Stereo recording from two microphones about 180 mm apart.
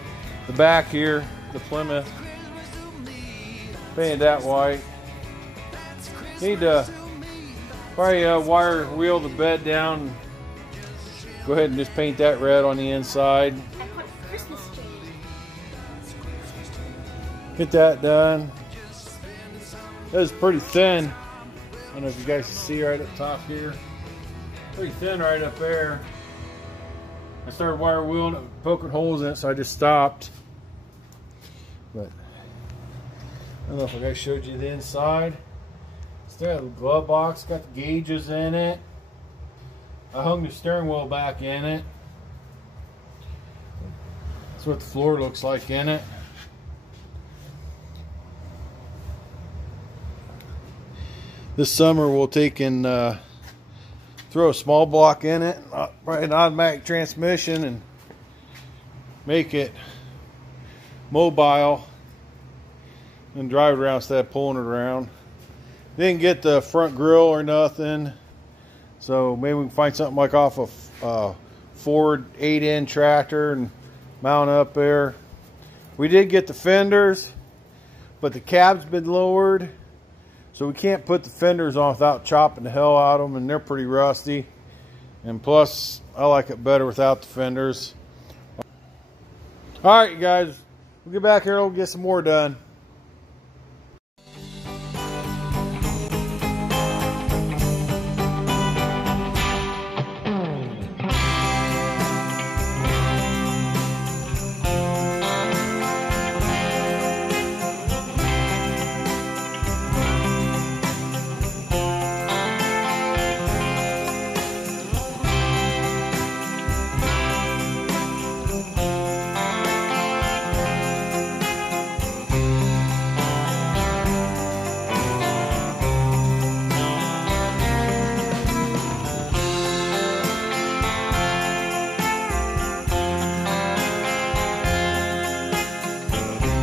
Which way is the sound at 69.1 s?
10° left (ahead or behind).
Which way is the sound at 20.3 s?
10° left (ahead or behind).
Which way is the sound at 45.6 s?
20° left (ahead or behind).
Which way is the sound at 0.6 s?
10° right (ahead or behind).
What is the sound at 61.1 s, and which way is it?
Speech, centre (ahead or behind).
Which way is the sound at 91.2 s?
20° left (ahead or behind).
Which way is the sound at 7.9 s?
Centre (ahead or behind).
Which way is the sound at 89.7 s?
5° left (ahead or behind).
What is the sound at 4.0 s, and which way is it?
Speech, 5° left (ahead or behind).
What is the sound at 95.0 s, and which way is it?
Jingle bell, centre (ahead or behind).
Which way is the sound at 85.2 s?
5° left (ahead or behind).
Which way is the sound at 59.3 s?
Centre (ahead or behind).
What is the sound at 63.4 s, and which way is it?
Speech, 5° left (ahead or behind).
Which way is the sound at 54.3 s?
Centre (ahead or behind).